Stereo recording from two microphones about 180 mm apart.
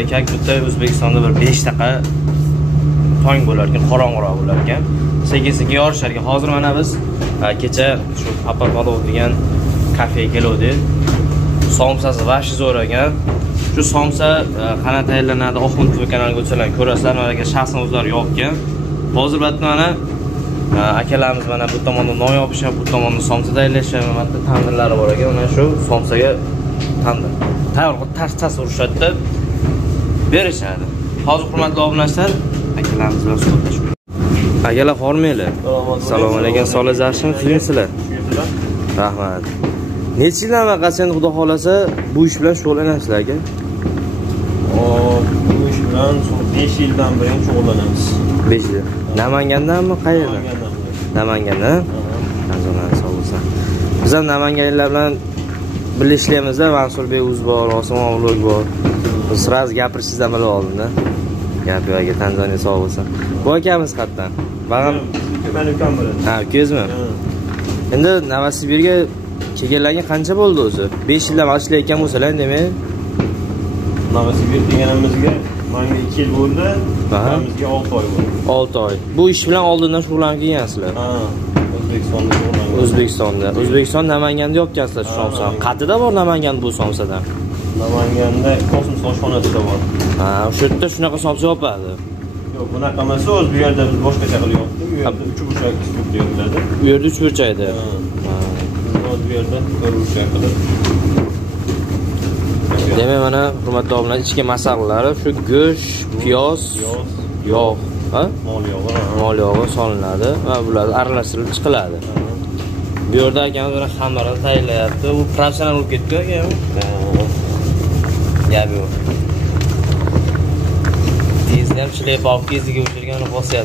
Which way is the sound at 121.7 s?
35° right (ahead or behind).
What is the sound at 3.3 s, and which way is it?
Speech, 5° right (ahead or behind).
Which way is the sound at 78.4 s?
20° right (ahead or behind).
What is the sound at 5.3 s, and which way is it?
Speech, 5° right (ahead or behind).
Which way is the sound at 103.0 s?
25° right (ahead or behind).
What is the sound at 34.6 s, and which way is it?
Speech, centre (ahead or behind).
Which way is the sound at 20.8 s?
5° right (ahead or behind).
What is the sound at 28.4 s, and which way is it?
Speech, 5° left (ahead or behind).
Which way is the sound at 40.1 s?
20° right (ahead or behind).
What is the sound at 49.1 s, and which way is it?
Speech, 15° right (ahead or behind).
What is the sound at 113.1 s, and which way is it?
Speech, 25° right (ahead or behind).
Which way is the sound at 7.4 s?
Centre (ahead or behind).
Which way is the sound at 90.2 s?
25° right (ahead or behind).